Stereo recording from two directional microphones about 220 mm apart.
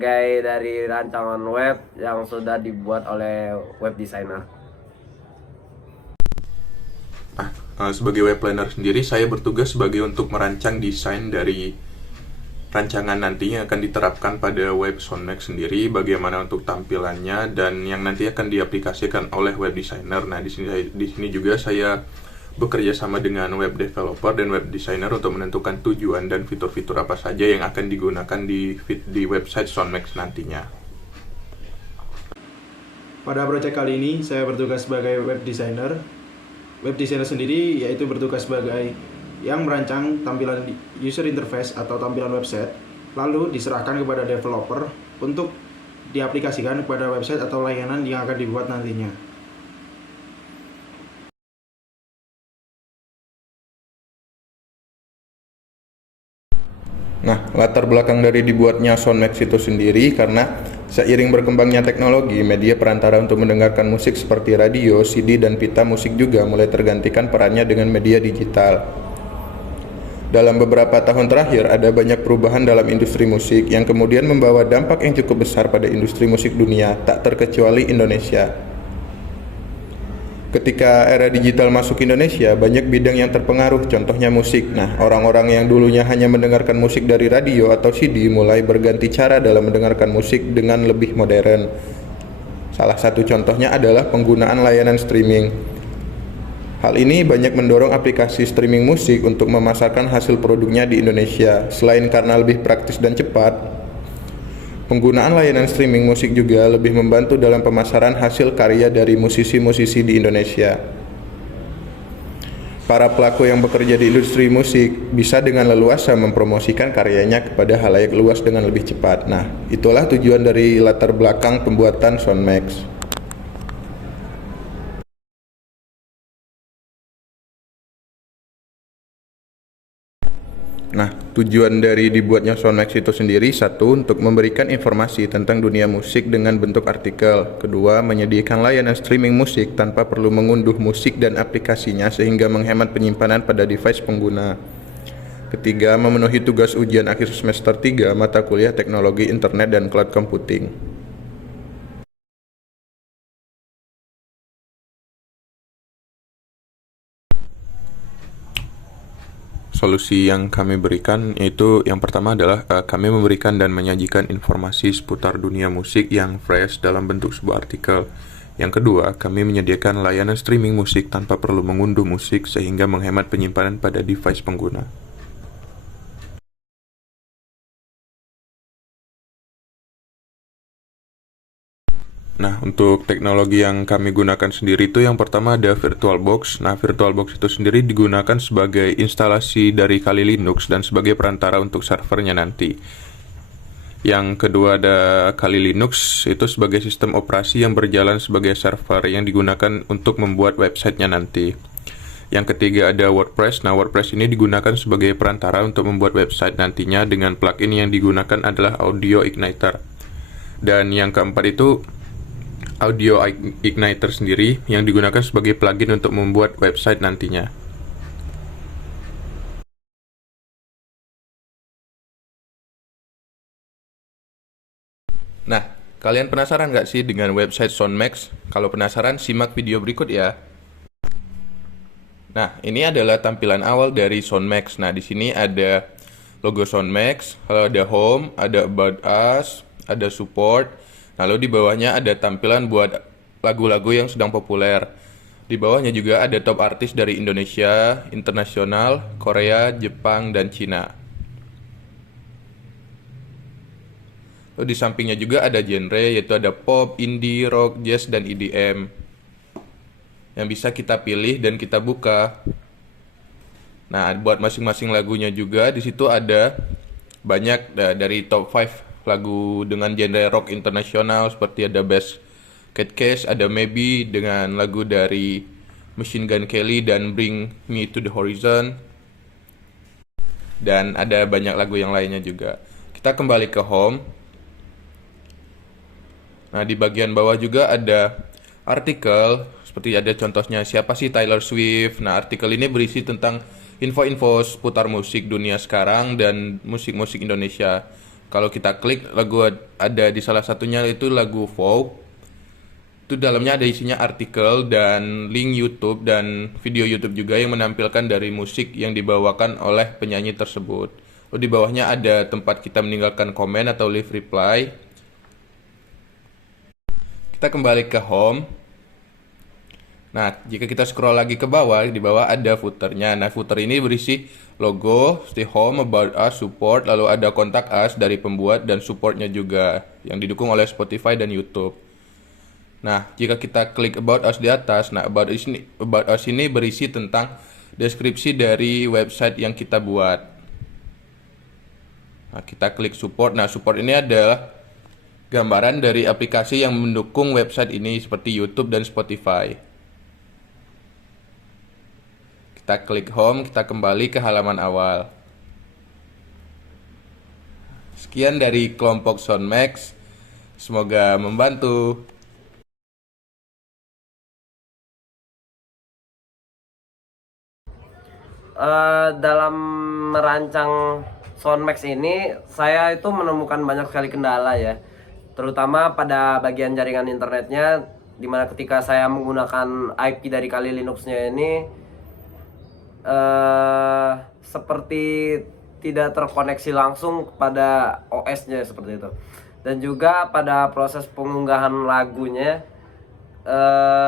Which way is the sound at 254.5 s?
35° left (ahead or behind).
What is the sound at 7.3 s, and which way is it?
Speech, centre (ahead or behind).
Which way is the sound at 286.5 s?
35° left (ahead or behind).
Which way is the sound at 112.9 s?
50° left (ahead or behind).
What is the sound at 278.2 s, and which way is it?
Speech, 35° left (ahead or behind).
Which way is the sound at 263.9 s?
40° left (ahead or behind).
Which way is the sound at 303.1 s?
40° left (ahead or behind).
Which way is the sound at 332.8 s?
35° left (ahead or behind).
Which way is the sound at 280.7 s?
35° left (ahead or behind).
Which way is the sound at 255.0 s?
40° left (ahead or behind).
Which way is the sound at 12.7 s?
Centre (ahead or behind).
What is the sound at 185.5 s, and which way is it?
Speech, 50° left (ahead or behind).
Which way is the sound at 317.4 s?
35° left (ahead or behind).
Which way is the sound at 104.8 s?
50° left (ahead or behind).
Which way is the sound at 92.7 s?
50° left (ahead or behind).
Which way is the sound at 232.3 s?
35° left (ahead or behind).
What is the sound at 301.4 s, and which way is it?
A man's voice, 40° left (ahead or behind).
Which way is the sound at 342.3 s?
35° left (ahead or behind).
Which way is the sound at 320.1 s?
40° left (ahead or behind).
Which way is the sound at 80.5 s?
45° left (ahead or behind).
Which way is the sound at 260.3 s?
40° left (ahead or behind).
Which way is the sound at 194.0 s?
50° left (ahead or behind).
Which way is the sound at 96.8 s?
50° left (ahead or behind).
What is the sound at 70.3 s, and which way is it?
A man's voice, 45° left (ahead or behind).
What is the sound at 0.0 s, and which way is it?
Speech, centre (ahead or behind).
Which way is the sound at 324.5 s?
35° left (ahead or behind).